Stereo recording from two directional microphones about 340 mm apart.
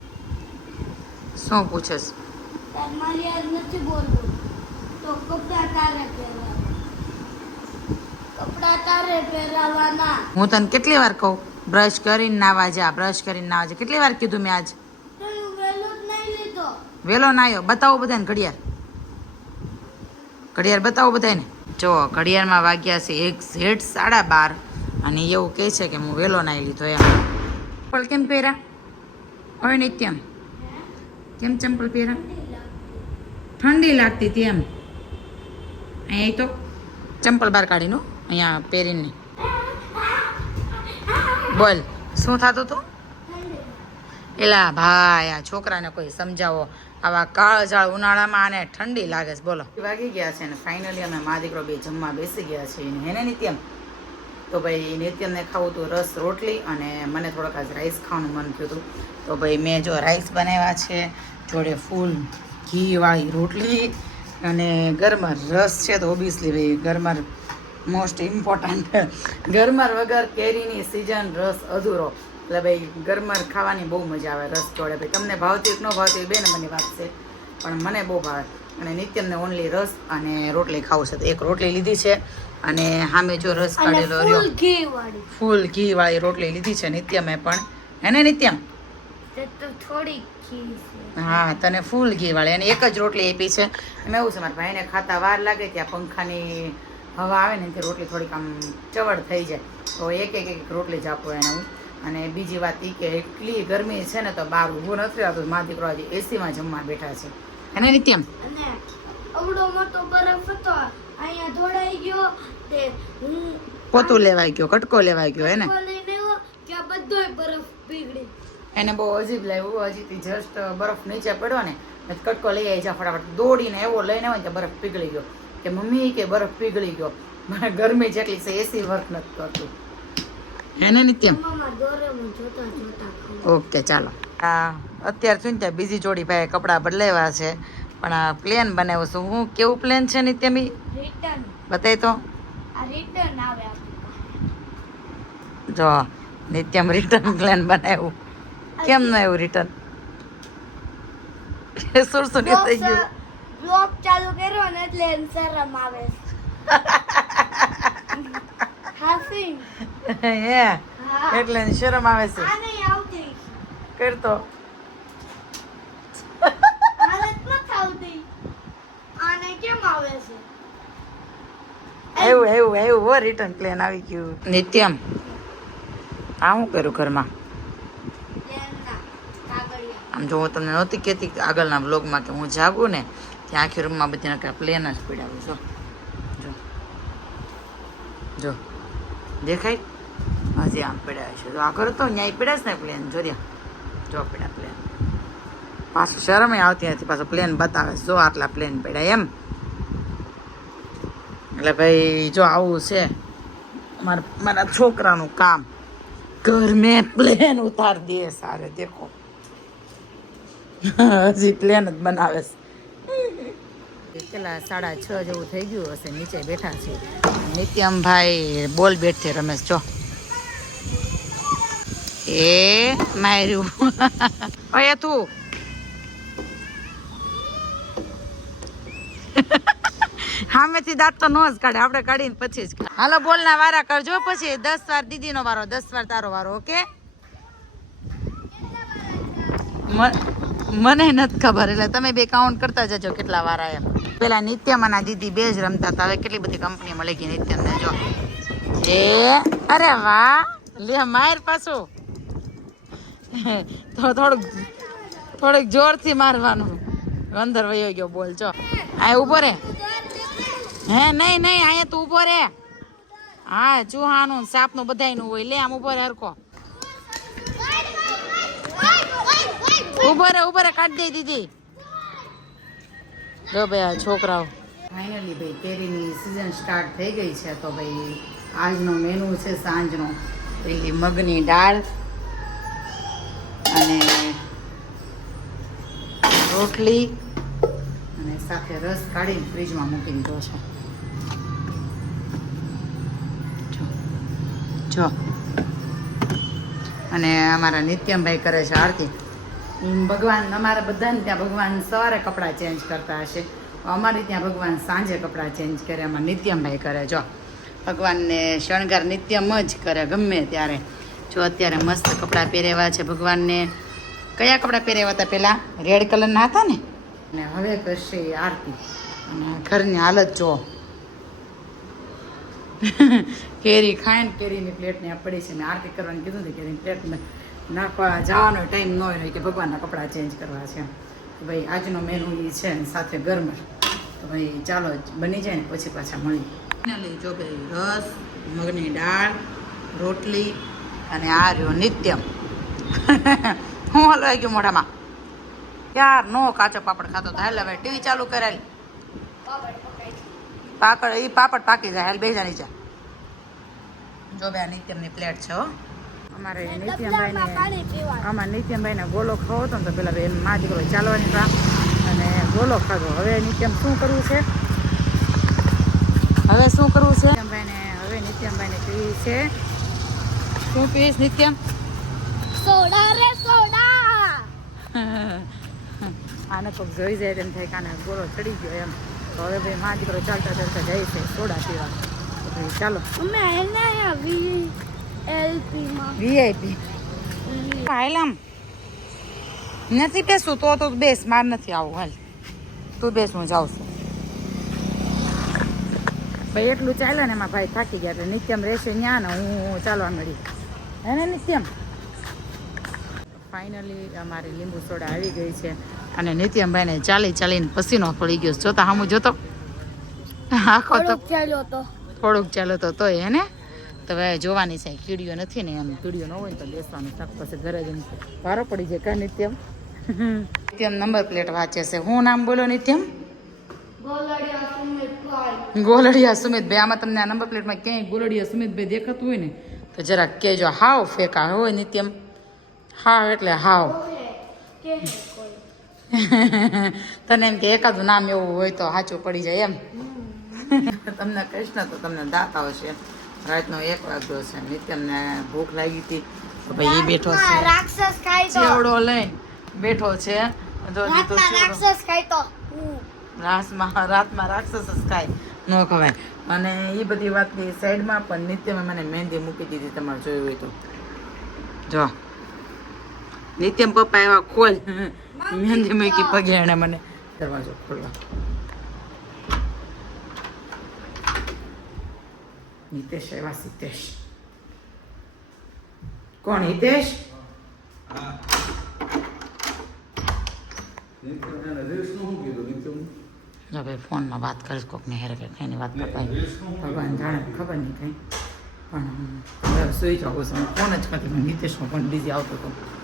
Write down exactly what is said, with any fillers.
શું પૂછેસ? તમારી યાદ નથી બોલવું તો કપડા તારે પહેરાવાના. કપડા તારે પહેરાવાના. હું તને કેટલી વાર કહું બ્રશ કરીને નાવા જા, બ્રશ કરીને નાવા જા? કેટલી વાર કીધું મેં આજ? વેલો જ નહીં લીધો. વેલો ના આવ્યો? બતાવો બધાને ઘડિયાળ. ઘડિયાળ બતાવો બધાને. જો ઘડિયાળમાં વાગ્યા છે એક ઝેડ સાડા બાર અને એવું કહે છે કે હું વેલો નાઈ લીધો એમ. ચંપલ કેમ પહેર્યા? હવે નિત્યમ કેમ ચંપલ પહેર્યા? ઠંડી લાગતી હતી એમ. અહીંયા તો ચંપલ બહાર કાઢીને અહીંયા પહેરીને. બોલ શું થતું હતું? એલા ભાઈ આ છોકરાને કોઈ સમજાવો. આવા કાળઝાળ ઉનાળામાં આને ઠંડી લાગે છે. બોલો વાગી ગયા છે ને ફાઇનલી અમે મા દીકરો બે જમવા બેસી ગયા છીએ. હેને નિત્યમ? તો ભાઈ નિત્યમને ખાવું હતું રસ રોટલી અને મને થોડોક આજ રાઈસ ખાવાનું મન થયું હતું. તો ભાઈ મેં જો રાઈસ બનાવ્યા છે, જોડે ફૂલ ઘીવાળી રોટલી અને ગરમર રસ છે. તો ઓબ્વિયસલી ભાઈ ગરમર મોસ્ટ ઇમ્પોર્ટન્ટ. ગરમર વગર કેરીની સિઝન રસ અધૂરો. એટલે ભાઈ ગરમર ખાવાની બહુ મજા આવે રસ જોડે. ભાઈ તમને ભાવતી ન ભાવતી બે નંબરની વાત છે, પણ મને બહુ ભાવે. અને નિત્યમને ઓનલી રસ અને રોટલી ખાવું છે. તો એક રોટલી લીધી છે અને સામે જો રસ કાઢેલો રહ્યો ફૂલ ઘી વાળી રોટલી લીધી છે નિત્યમે પણ. હે ને નિત્યમ? થોડી હા તને ફૂલ ઘી વાળી અને એક જ રોટલી આપી છે. એમ એવું છે મારા ભાઈને ખાતા વાર લાગે ત્યાં પંખાની હવા આવે ને તે રોટલી થોડીક આમ ચવડ થઈ જાય તો એક એક એક રોટલી જ આપો એને હું. અને બીજી વાત એ કે એટલી ગરમી છે ને તો બહાર ઊભું નથી આવતું. મા દીકરો આજે એસીમાં જમવા બેઠા છે. એને નિત્યમ અવડો મોટો બરફ હતો અહીંયા દોડાઈ ગયો તે હું પોતું લેવાઈ ગયો, કટકો લેવાઈ ગયો. એને કે બધોય બરફ પીગળી. એને બહુ અજીબ લાગ્યું. હજી જસ્ટ બરફ નીચે પડ્યો ને કટકો લઈ આવી જા ફટાફટ દોડીને એવો લઈને હોય કે બરફ પીગળી ગયો. કે મમ્મી કે બરફ પીગળી ગયો. મને ગરમી જેટલી છે એસી વર્ક નથી કરતું. એને નિત્યમ? ઓકે ચાલો. હા અત્યારે શું ત્યાં બીજી જોડી ભાઈ કપડાં બદલાવ્યા છે પણ આ પ્લેન બનાવ્યો છું હું. કેવું પ્લેન છે નિત્યમ? બતાવી તો. જો નિત્યમ રિટર્ન પ્લેન બનાવ્યું. કેમ ન એવું રિટર્ન? સુરસુર થઈ ગયું. બ્લોગ ચાલુ કર્યો ને એટલે શરમ આવે. હાસી હે એટલે શરમ આવે છે. આ નહીં આવતી કરતો હાલત ન થાવતી. આને કેમ આવે છે? એવું એવું એવું હો રિટર્ન પ્લેન આવી ગયું. નિત્યમ આ હું કરું ઘરમાં? આમ જો હું તમને નહોતી કહેતી આગળના બ્લોગમાં કે હું જાગું ને ત્યાં આખી રૂમમાં બધી નકરા પ્લેન જ પીડાવું. જો જો જો દેખાય હજી આમ પીડાય છે. જો આ કરો તો ન્યાય પીડાશ ને પ્લેન. જો દે જો પીડા પ્લેન. પાછું શરમ આવતી નથી. પાછું પ્લેન બતાવે જો આટલા પ્લેન પીડાય એમ. એટલે ભાઈ જો આવું છે મારા મારા છોકરાનું કામ. ઘર મેં પ્લેન ઉતાર દે સારે દેખો. હજી પ્લેન જ બનાવે છે. પેલા સાડા છ જેવું થઈ ગયું હશે. નીચે બેઠા છે નિત્યમભાઈ બોલ બેટ છે રમેશ. જો એ માર્યું. અરે તું સામેથી દાંત તો નો જ કાઢે. આપણે કાઢીને પછી જ. હાલો બોલ ના વારા કરજો. પછી દસ વાર દીદી નો વારો, દસ વાર તારો વારો. ઓકે? મને નથી ખબર એટલે તમે બે કાઉન્ટ કરતા જજો કેટલા વાર એમ. પેલા નિત્યમ અને દીદી બે જ રમતા હતા. હવે કેટલી બધી કંપની મળી ગઈ નિત્યમને. જો એ અરે વાહ લે માર પાછું. તો થોડુંક થોડુંક જોરથી મારવાનું. અંદર વયો ગયો બોલ. જો આ ઉભો રે. હે નહીં નહીં અહીંયા તું ઉભો રે. હા ચૂહાનું સાપનું બધાયનું હોય. લે આમ ઉભો રે હરકો. ઉભો રે ઉભો રે કાઢી દે દીદી. જો ભાઈ આ છોકરાઓ ફાઇનલી ભાઈ કેરીની સિઝન સ્ટાર્ટ થઈ ગઈ છે. તો ભાઈ આજનો મેનુ છે સાંજનો પેલી મગની દાળ અને રોટલી અને સાથે રસ કાઢીને ફ્રીજમાં મૂકી દીધો છે. જો અને અમારા નિત્યમભાઈ કરે છે આરતી. ભગવાન અમારા બધાને ત્યાં ભગવાન સવારે કપડાં ચેન્જ કરતા હશે. અમારી ત્યાં ભગવાન સાંજે કપડાં ચેન્જ કરે. એમાં નિત્યમભાઈ કરે. જો ભગવાનને શણગાર નિત્યમ જ કરે ગમે ત્યારે. જો અત્યારે મસ્ત કપડાં પહેરેવા છે ભગવાનને. કયા કપડાં પહેરેવા હતા પહેલાં? રેડ કલરના હતા ને. અને હવે કરશે આરતી. અને ઘરની હાલત જો કેરી ખાઈને કેરીની પ્લેટને પડી છે. મેં આરતી કરવાની કીધું હતું કેરીની પ્લેટ નાખવા જવાનો ટાઈમ ન હોય કે ભગવાનના કપડાં ચેન્જ કરવા છે. ભાઈ આજનો મેનુ એ છે સાથે ગરમ. તો ભાઈ ચાલો બની જાય ને પછી પાછા મળી. લઈ જો ભાઈ રસ, મગની દાળ, રોટલી અને આ રહ્યો નિત્યમ. હું હલવાઈ ગયું મોઢામાં યાર. નો કાચો પાપડ ખાતો તો હાલ હવે ટીવી ચાલુ કરાવી. પાપડ એ પાપડ પાકી જાય. હાલ બેસા નીચે. જો ભાઈ નિત્યમની પ્લેટ છે. અમારે નિત્યમભાઈને અમારે નિત્યમભાઈને ગોલો ખાવો હતો ને તો પેલા ભાઈ મા દીકરો ચાલવાની હતા અને ગોલો ખાધો. હવે નિત્યમ શું કરવું છે? હવે શું કરવું છે નિત્યમભાઈને? હવે નિત્યમભાઈને પીવી છે. શું પીવીશ નિત્યમ? સોડા રે સોડા. આને કોઈક જોઈ જાય તેમ થાય કે આને ગોળો ચડી ગયો એમ. તો હવે ભાઈ મા દીકરો ચાલતા ચાલતા જાય છે સોડા પીવા. તો ભાઈ ચાલો. વીઆઈપી હાલ આમ નથી બેસવું તો તો બેસ. માર નથી આવું. હાલ તું બેસ, હું જાઉં છું. ભાઈ એટલું ચાલે ને એમાં ભાઈ થાકી ગયા એટલે નિત્યમ રહેશે ત્યાં ને હું ચાલવા મળી. હે ને નિત્યમ? ફાઇનલી અમારી લીંબુ સોડા આવી ગઈ છે અને નિત્યમભાઈને ચાલી ચાલીને પસીનો પડી ગયો. જોતા હામું જોતો આખો તો થોડુંક ચાલ્યો તો તોય હે ને. તો હવે જોવાની છે કીડીઓ નથી ને એમ. કીડીઓ ન હોય ને તો બેસવાનું શાક પછી ઘરે જઈને ભારો પડી જાય. કા નિત્યમ? નિત્યમ નંબર પ્લેટ વાંચે છે. હું નામ બોલો નિત્યમ? ગોલડિયા સુમિતભાઈ. આમાં તમને આ નંબર પ્લેટમાં ક્યાંય ગોલડિયા સુમિતભાઈ દેખાતું હોય ને તો જરાક કહેજો. હાવ ફેંકા હોય નિત્યમ. હાવ એટલે હાવ. તને એમ કે એકાદું નામ એવું હોય તો સાચું પડી જાય એમ. તમને કહીશ ને તો તમને દાંત આવશે. રાતનો એક વાગ્યો છે. નિત્યમને ભૂખ લાગી હતી તો ભાઈ એ બેઠો છે ચેવડો લઈને બેઠો છે. રાતમાં રાતમાં રાક્ષસ જ ખાય ન ખવાય. અને એ બધી વાતની સાઈડમાં પણ નિત્યમે મને મહેંદી મૂકી દીધી. તમારે જોયું હોય તો જો નિત્યમ પપ્પા એવા ખોલ મહેંદી મૂકી પગે એને મને દરવાજો ખોલવા. હિતેશ એવા સિતેશ. કોણ હિતેશ? જો ભાઈ ફોનમાં વાત કરીશ કોકને હેરે કે કઈની વાત કપાય ભગવાન જાણે. ખબર નહીં કઈ પણ હવે સુઈ જાઉં છું. ફોન જ કરતી. હિતેશનો ફોન બીજી આવતો હતો.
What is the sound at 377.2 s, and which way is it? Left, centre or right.
Speech, centre.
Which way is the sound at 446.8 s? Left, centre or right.
Centre.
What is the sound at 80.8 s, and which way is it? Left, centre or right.
Speech, centre.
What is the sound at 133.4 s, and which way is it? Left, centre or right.
A woman's voice, centre.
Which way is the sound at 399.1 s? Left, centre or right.
Centre.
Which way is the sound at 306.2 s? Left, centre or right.
Centre.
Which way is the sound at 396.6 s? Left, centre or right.
Centre.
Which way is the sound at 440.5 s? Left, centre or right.
Centre.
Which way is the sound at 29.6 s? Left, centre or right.
Centre.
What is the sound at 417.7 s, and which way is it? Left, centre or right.
A woman's voice, centre.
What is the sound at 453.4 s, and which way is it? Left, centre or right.
A man's voice, centre.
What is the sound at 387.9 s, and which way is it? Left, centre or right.
Speech, centre.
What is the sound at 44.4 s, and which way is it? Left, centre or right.
A woman's voice, centre.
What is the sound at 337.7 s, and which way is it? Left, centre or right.
Speech, centre.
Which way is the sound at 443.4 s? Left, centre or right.
Centre.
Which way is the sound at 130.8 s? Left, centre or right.
Centre.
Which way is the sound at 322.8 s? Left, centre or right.
Centre.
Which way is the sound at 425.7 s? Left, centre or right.
Centre.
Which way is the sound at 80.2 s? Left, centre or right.
Centre.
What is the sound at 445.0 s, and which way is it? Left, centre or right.
Speech, centre.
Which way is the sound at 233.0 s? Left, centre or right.
Centre.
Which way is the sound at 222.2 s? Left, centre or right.
Centre.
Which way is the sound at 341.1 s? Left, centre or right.
Centre.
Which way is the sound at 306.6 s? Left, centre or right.
Centre.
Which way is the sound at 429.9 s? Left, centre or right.
Centre.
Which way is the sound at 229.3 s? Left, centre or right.
Centre.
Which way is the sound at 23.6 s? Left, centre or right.
Centre.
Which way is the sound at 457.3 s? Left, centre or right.
Centre.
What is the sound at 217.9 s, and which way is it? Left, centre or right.
Speech, centre.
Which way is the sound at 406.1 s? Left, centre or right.
Centre.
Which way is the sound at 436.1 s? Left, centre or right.
Centre.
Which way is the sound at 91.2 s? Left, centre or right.
Centre.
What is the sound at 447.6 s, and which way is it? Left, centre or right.
A man's voice, centre.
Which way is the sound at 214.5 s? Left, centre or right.
Centre.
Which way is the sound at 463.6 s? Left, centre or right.
Centre.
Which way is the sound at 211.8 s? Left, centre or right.
Centre.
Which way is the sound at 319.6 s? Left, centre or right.
Centre.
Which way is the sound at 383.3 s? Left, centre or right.
Centre.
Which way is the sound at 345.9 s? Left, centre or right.
Centre.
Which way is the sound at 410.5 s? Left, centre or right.
Centre.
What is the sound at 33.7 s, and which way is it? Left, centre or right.
A woman's voice, centre.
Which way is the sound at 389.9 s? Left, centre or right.
Centre.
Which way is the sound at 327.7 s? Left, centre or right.
Centre.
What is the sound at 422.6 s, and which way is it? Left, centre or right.
A woman's voice, centre.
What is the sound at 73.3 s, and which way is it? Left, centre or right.
Speech, centre.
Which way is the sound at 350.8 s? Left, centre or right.
Centre.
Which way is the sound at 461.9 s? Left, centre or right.
Centre.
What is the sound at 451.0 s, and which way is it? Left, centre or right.
A child's voice, centre.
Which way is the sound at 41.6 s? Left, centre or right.
Centre.